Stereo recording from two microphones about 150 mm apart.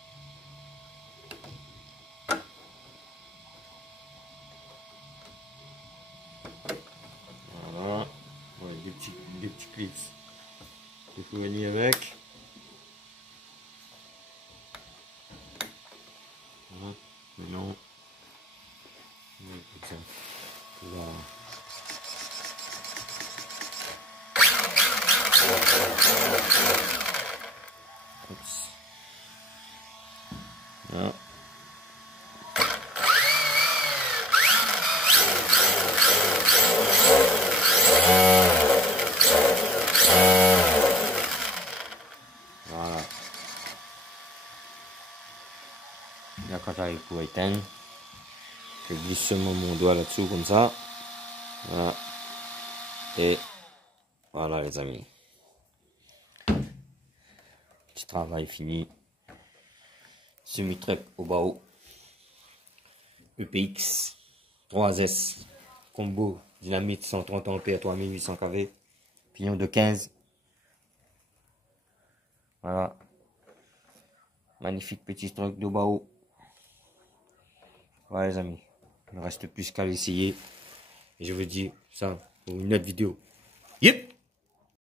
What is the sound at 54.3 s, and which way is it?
Speech, 40° right (ahead or behind).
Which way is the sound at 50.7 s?
5° left (ahead or behind).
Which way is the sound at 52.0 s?
5° left (ahead or behind).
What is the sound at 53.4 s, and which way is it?
Hair dryer, 5° left (ahead or behind).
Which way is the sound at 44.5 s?
5° left (ahead or behind).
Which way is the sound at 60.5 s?
35° right (ahead or behind).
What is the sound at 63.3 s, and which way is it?
Speech, 45° right (ahead or behind).